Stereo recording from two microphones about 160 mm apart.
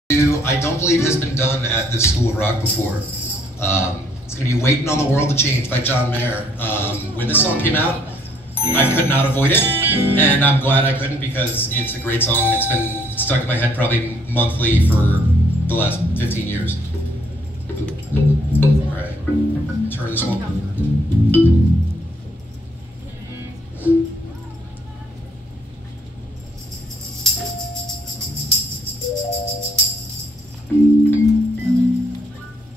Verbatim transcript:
I don't believe has been done at this School of Rock before. Um, it's going to be Waiting on the World to Change by John Mayer. Um, when this song came out, I could not avoid it, and I'm glad I couldn't because it's a great song. It's been stuck in my head probably monthly for the last fifteen years. All right, turn this one.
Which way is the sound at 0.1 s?
15° left (ahead or behind).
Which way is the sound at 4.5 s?
15° left (ahead or behind).